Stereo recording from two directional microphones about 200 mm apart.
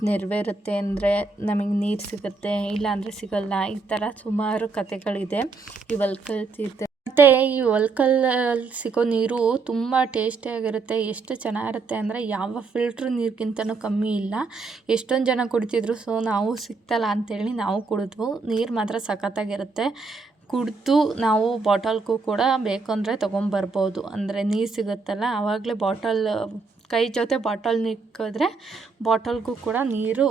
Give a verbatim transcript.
ನೆರವೇರುತ್ತೆ ಅಂದರೆ ನಮಗೆ ನೀರು ಸಿಗುತ್ತೆ, ಇಲ್ಲಾಂದರೆ ಸಿಗಲ್ಲ. ಈ ಥರ ಸುಮಾರು ಕಥೆಗಳಿದೆ ಈ ಒಲ್ಕಲ್ ತೀರ್ಥ. ಮತ್ತು ಈ ಒಲ್ಕಲ್ಲಲ್ಲಿ ಸಿಗೋ ನೀರು ತುಂಬ ಟೇಸ್ಟಿಯಾಗಿರುತ್ತೆ. ಎಷ್ಟು ಚೆನ್ನಾಗಿರುತ್ತೆ ಅಂದರೆ ಯಾವ ಫಿಲ್ಟ್ರ್ ನೀರಿಗಿಂತನೂ ಕಮ್ಮಿ ಇಲ್ಲ. ಎಷ್ಟೊಂದು ಜನ ಕುಡಿತಿದ್ರು, ಸೊ ನಾವು ಸಿಗ್ತಲ್ಲ ಅಂಥೇಳಿ ನಾವು ಕುಡಿದ್ವು. ನೀರು ಮಾತ್ರ ಸಖತ್ತಾಗಿರುತ್ತೆ. ಕುಡಿದು ನಾವು ಬಾಟಲ್ಗೂ ಕೂಡ ಬೇಕು ಅಂದರೆ ತೊಗೊಂಬರ್ಬೋದು. ಅಂದರೆ ನೀರು ಸಿಗುತ್ತಲ್ಲ ಆವಾಗಲೇ ಬಾಟಲ್ ಕೈ ಜೊತೆ ಬಾಟಲ್ ನಿಕ್ಕಿದ್ರೆ ಬಾಟಲ್ಗೂ ಕೂಡ ನೀರು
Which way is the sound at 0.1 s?
10° left (ahead or behind).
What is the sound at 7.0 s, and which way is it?
Speech, 10° right (ahead or behind).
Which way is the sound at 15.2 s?
5° right (ahead or behind).